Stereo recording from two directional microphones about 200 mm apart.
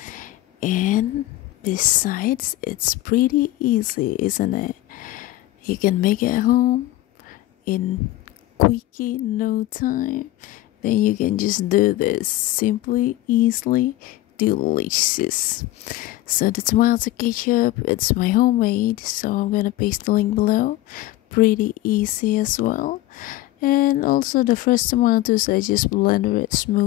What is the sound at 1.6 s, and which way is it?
Speech, 40° left (ahead or behind).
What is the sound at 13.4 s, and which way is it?
Speech, 45° left (ahead or behind).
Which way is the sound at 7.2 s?
45° left (ahead or behind).